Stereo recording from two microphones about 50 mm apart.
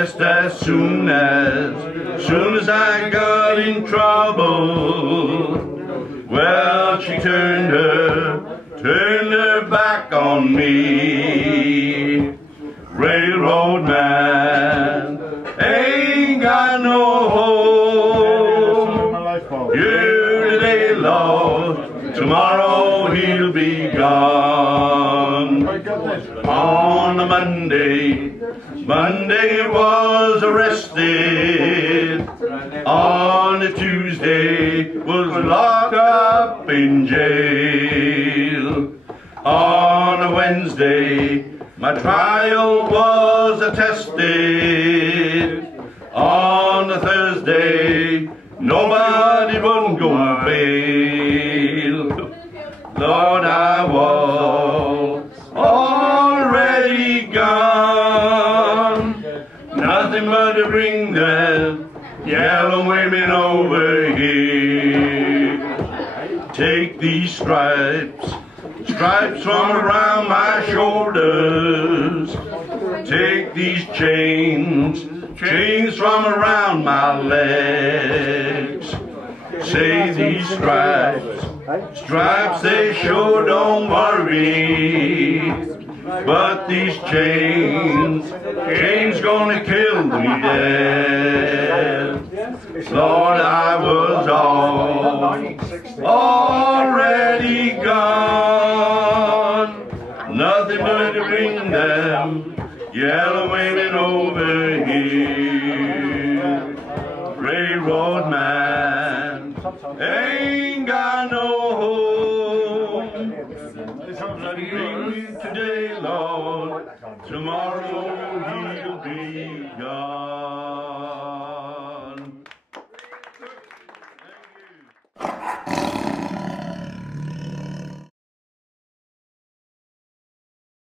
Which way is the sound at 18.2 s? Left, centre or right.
Centre.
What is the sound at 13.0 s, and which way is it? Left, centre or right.
Music, centre.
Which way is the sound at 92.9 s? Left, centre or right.
Centre.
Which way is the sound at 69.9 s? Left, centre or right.
Centre.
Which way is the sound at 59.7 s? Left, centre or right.
Centre.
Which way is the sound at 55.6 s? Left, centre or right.
Centre.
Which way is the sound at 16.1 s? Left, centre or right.
Centre.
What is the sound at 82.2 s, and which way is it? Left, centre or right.
Speech, centre.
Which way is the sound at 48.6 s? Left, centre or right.
Centre.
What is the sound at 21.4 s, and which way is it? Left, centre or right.
Mantra, centre.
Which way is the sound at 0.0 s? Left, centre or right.
Centre.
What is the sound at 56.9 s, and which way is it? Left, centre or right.
Chant, centre.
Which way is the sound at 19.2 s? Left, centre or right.
Centre.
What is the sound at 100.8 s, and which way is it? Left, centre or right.
Music, centre.